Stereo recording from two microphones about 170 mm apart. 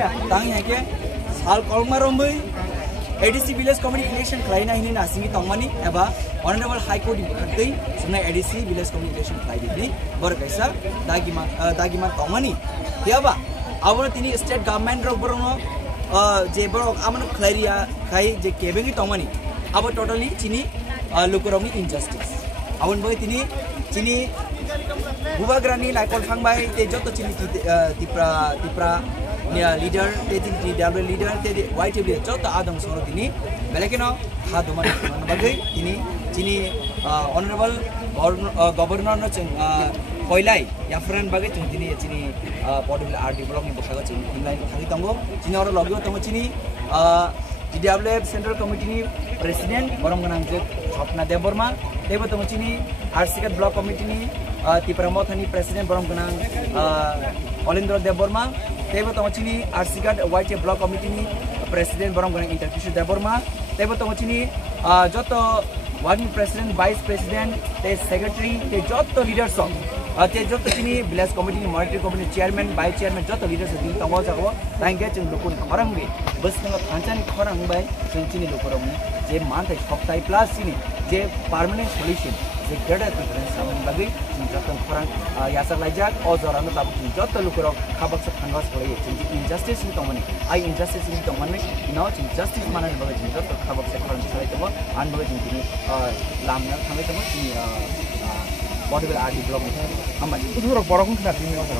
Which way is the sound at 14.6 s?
15° right (ahead or behind).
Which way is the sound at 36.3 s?
20° right (ahead or behind).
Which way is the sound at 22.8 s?
25° right (ahead or behind).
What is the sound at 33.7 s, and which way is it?
A man's voice, 10° right (ahead or behind).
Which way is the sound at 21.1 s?
15° right (ahead or behind).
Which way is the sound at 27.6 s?
15° right (ahead or behind).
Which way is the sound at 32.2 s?
15° right (ahead or behind).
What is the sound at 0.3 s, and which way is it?
Speech, 15° right (ahead or behind).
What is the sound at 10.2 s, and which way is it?
Speech, 15° right (ahead or behind).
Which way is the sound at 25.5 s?
15° right (ahead or behind).